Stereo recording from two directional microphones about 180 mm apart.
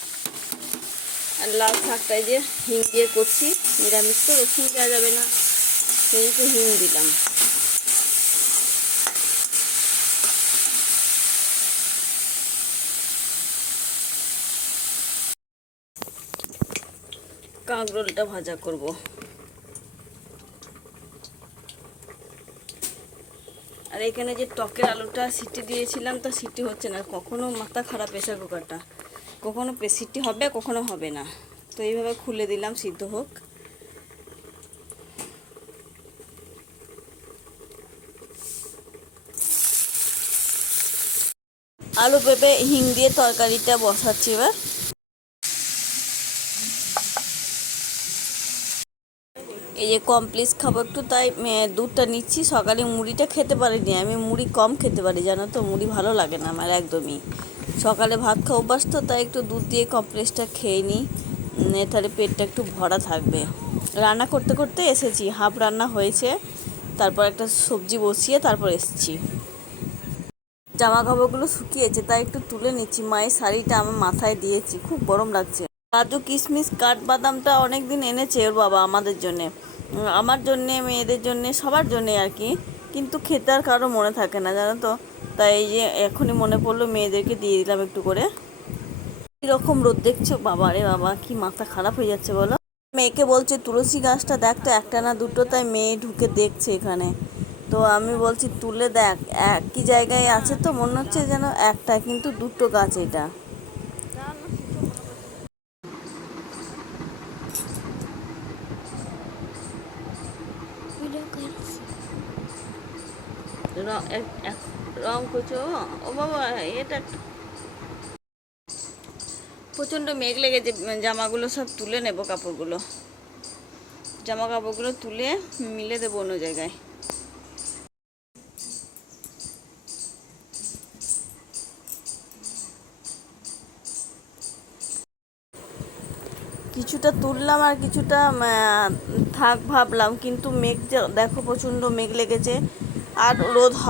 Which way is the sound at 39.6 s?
Centre (ahead or behind).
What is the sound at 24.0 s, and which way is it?
Speech, 5° left (ahead or behind).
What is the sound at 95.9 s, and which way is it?
A woman's voice, 25° left (ahead or behind).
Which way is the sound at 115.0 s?
Centre (ahead or behind).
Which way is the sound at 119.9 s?
5° left (ahead or behind).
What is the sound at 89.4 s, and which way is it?
A woman's voice, 25° left (ahead or behind).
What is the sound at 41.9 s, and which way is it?
Speech, 25° left (ahead or behind).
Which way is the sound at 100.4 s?
Centre (ahead or behind).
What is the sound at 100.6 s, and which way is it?
A woman's voice, 15° left (ahead or behind).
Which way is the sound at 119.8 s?
20° left (ahead or behind).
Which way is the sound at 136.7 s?
20° left (ahead or behind).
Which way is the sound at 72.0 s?
20° left (ahead or behind).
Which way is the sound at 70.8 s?
20° left (ahead or behind).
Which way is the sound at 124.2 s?
5° left (ahead or behind).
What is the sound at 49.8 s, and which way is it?
A woman's voice, 25° left (ahead or behind).